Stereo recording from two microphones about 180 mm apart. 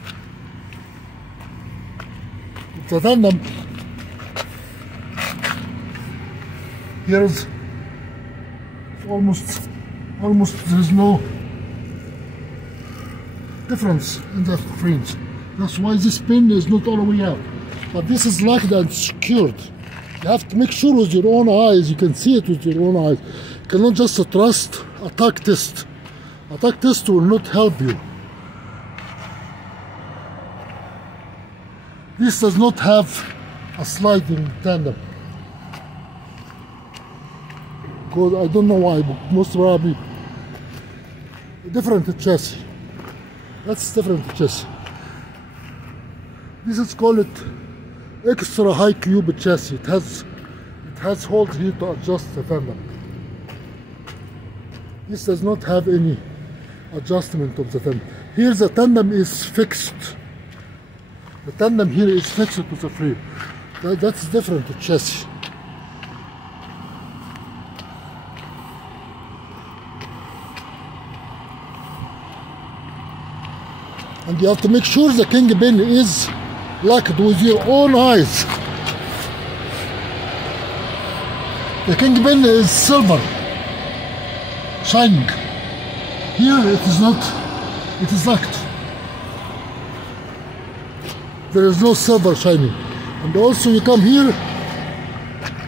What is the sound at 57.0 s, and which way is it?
Speech, 10° right (ahead or behind).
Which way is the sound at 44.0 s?
35° right (ahead or behind).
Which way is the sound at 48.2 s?
10° right (ahead or behind).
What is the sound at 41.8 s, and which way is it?
Speech, 20° right (ahead or behind).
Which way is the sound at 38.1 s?
40° right (ahead or behind).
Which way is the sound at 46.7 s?
5° right (ahead or behind).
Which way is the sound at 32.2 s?
20° right (ahead or behind).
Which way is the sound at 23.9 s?
40° right (ahead or behind).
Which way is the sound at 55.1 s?
15° right (ahead or behind).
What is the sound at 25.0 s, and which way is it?
Speech, 25° right (ahead or behind).